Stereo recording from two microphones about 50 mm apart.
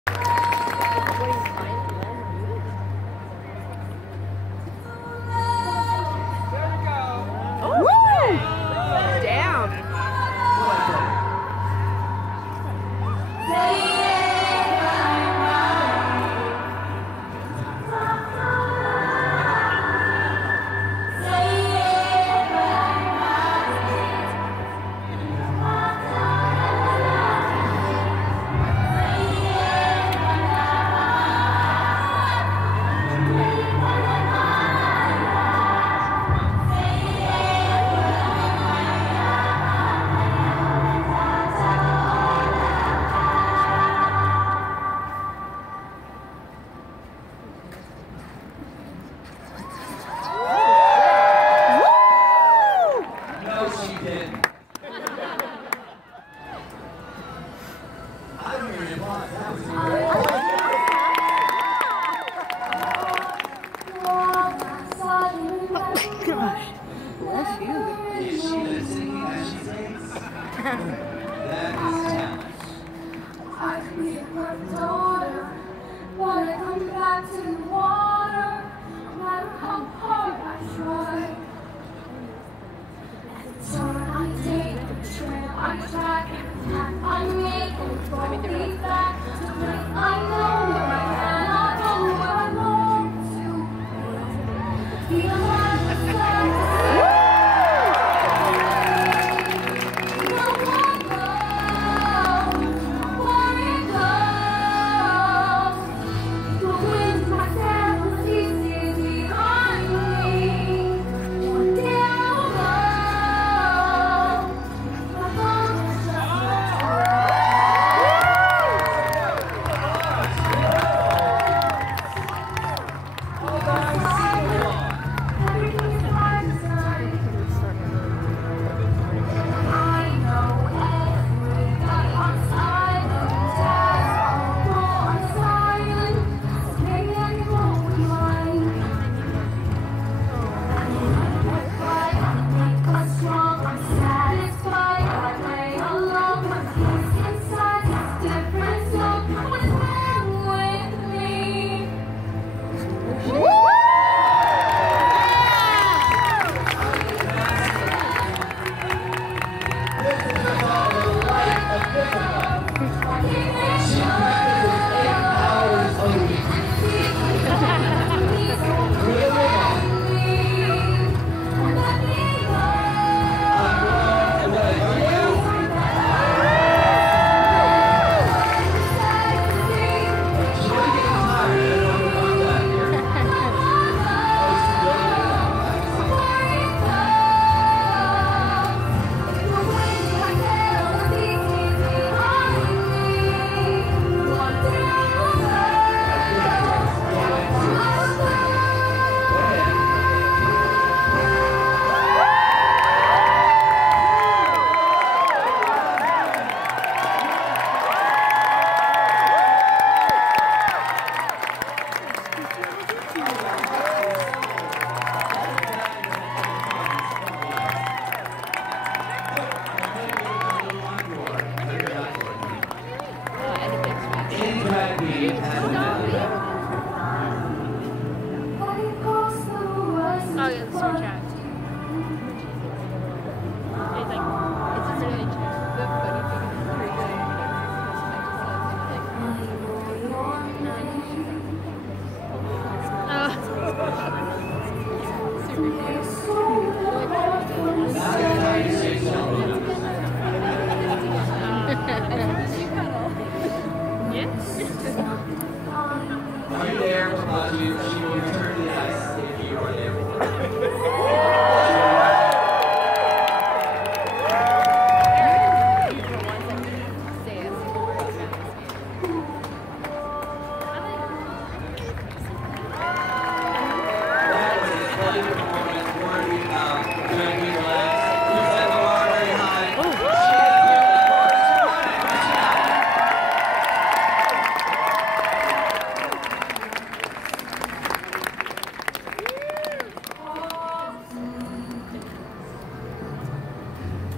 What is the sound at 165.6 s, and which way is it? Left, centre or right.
Music, centre.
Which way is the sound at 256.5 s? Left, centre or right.
Left.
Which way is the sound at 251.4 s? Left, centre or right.
Centre.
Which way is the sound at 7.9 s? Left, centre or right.
Left.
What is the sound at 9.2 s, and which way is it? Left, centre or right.
Crowd, centre.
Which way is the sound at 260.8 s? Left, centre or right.
Left.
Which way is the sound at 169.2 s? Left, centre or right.
Centre.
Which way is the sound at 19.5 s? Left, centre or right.
Centre.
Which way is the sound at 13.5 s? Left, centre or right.
Centre.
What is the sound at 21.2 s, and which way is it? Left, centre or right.
Music, centre.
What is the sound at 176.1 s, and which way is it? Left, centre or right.
Music, centre.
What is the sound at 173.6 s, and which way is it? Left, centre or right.
Music, centre.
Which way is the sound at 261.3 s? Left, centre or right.
Left.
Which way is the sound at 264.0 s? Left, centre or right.
Left.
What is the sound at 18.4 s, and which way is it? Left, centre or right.
Music, centre.